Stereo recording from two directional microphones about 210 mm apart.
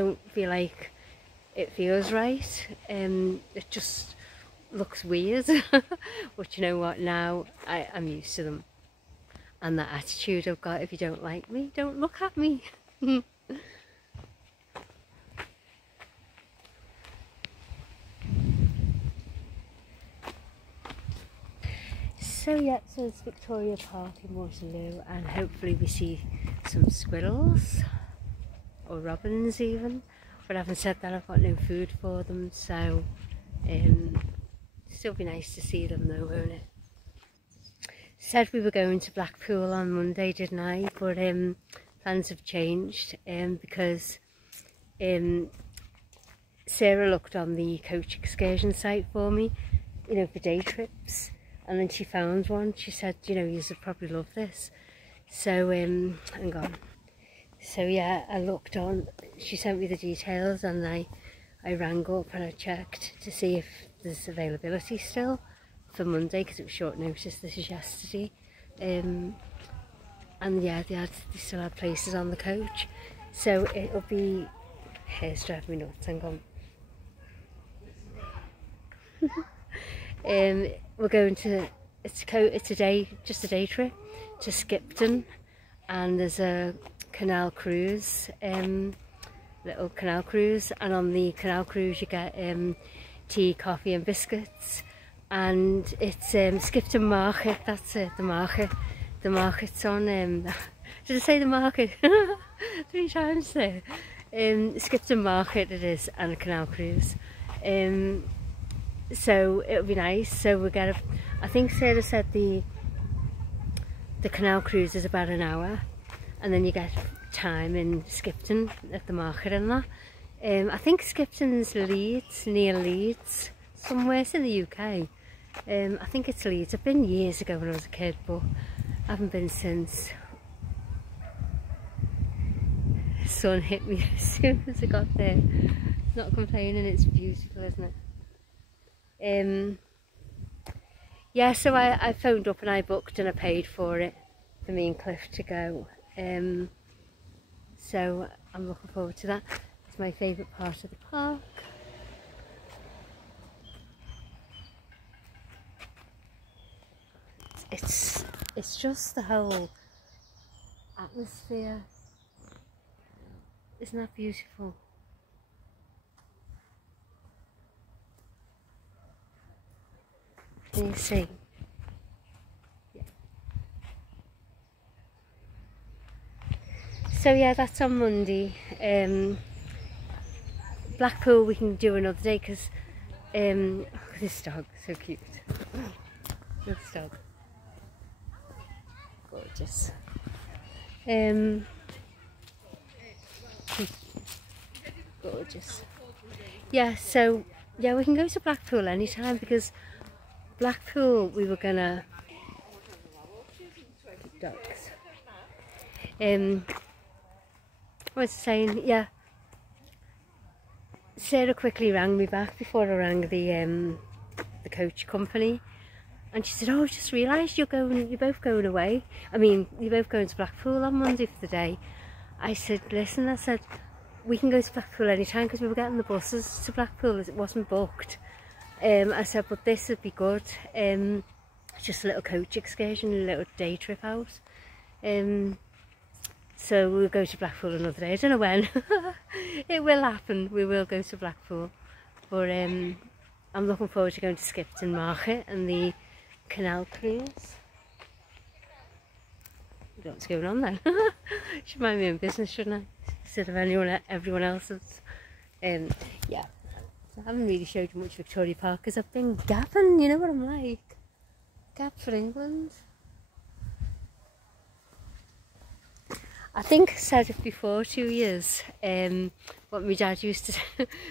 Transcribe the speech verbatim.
I don't feel like it feels right. Um, it just looks weird. But you know what, now I, I'm used to them. And that attitude I've got, if you don't like me, don't look at me. So yeah, so it's Victoria Park in Waterloo, and hopefully we see some squirrels or robins even. But having said that, I've got no food for them, so um, still be nice to see them though, won't it? Said we were going to Blackpool on Monday, didn't I? But um, plans have changed um, because um, Sarah looked on the coach excursion site for me, you know, for day trips. And then she found one. She said, you know, you would probably love this. So, um, hang on. So yeah, I looked on. She sent me the details, and I, I rang up and I checked to see if there's availability still for Monday, because it was short notice. This is yesterday. Um, and yeah, they, had, they still had places on the coach. So it'll be. Hair's driving me nuts. Hang on. um. We're going to, it's a, co it's a day, just a day trip to Skipton, and there's a canal cruise, um, little canal cruise, and on the canal cruise you get um, tea, coffee and biscuits, and it's um, Skipton Market, that's it, the market, the market's on, um, did I say the market? Three times there. Um, Skipton Market it is, and a canal cruise. Um, So it'll be nice. So we're gonna, I think Sarah said the the canal cruise is about an hour, and then you get time in Skipton at the market and that. Um, I think Skipton's Leeds, near Leeds, somewhere. It's in the U K. Um, I think it's Leeds. I've been years ago when I was a kid, but I haven't been since. The sun hit me as soon as I got there. Not complaining, it's beautiful, isn't it? Um, yeah, so I, I phoned up and I booked and I paid for it for me and Cliff to go. Um, so I'm looking forward to that. It's my favourite part of the park. It's it's just the whole atmosphere. Isn't that beautiful? Can you see? Yeah. So yeah, that's on Monday. Um, Blackpool we can do another day, because um, this dog, so cute. This dog, gorgeous. Um, gorgeous. Yeah, so yeah, we can go to Blackpool anytime, because Blackpool we were gonna dogs. Um, what was I saying? Yeah, Sarah quickly rang me back before I rang the um the coach company, and she said, "Oh, I just realised you're going. You're both going away. I mean, you're both going to Blackpool on Monday for the day." I said, "Listen," I said, "we can go to Blackpool anytime, because we were getting the buses to Blackpool as it wasn't booked." Um, I said, but this would be good. Um, just a little coach excursion, a little day trip out. Um, so we'll go to Blackpool another day. I don't know when. It will happen. We will go to Blackpool. But um, I'm looking forward to going to Skipton Market and the canal cruise. I don't know what's going on there. Should mind my own business, shouldn't I? Instead of anyone, everyone else's. Um, yeah. I haven't really showed you much Victoria Park because I've been gapping, you know what I'm like. Gap for England. I think I said it before, two years, um, what my dad used to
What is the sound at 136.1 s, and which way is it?
Speech, 20° left (ahead or behind).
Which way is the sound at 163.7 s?
50° right (ahead or behind).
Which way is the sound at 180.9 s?
5° right (ahead or behind).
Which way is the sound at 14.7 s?
10° right (ahead or behind).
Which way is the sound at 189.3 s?
40° right (ahead or behind).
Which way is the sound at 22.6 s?
15° left (ahead or behind).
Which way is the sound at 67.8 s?
5° right (ahead or behind).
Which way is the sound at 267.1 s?
5° right (ahead or behind).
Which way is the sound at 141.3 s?
5° right (ahead or behind).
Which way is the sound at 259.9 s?
15° right (ahead or behind).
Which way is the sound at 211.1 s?
5° right (ahead or behind).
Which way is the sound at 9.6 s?
Centre (ahead or behind).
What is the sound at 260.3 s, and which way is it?
A woman's voice, 40° right (ahead or behind).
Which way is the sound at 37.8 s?
5° right (ahead or behind).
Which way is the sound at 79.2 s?
5° right (ahead or behind).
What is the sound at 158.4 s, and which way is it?
Speech, 25° right (ahead or behind).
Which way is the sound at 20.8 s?
Centre (ahead or behind).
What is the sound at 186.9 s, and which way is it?
Speech, 40° right (ahead or behind).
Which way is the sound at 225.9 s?
5° right (ahead or behind).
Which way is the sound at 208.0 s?
10° right (ahead or behind).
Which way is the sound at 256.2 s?
30° right (ahead or behind).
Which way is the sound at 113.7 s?
10° right (ahead or behind).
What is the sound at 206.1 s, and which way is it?
Speech, centre (ahead or behind).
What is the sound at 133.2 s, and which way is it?
Speech, 10° right (ahead or behind).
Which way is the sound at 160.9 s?
50° right (ahead or behind).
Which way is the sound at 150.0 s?
15° left (ahead or behind).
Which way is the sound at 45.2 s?
5° right (ahead or behind).